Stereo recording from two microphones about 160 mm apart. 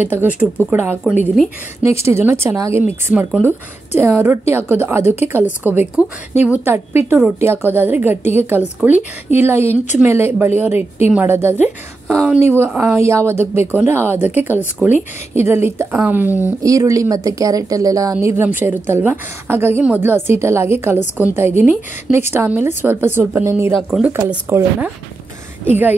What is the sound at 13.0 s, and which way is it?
A woman's voice, 15° right (ahead or behind).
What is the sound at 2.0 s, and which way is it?
A woman's voice, 15° right (ahead or behind).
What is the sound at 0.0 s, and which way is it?
A woman's voice, 10° right (ahead or behind).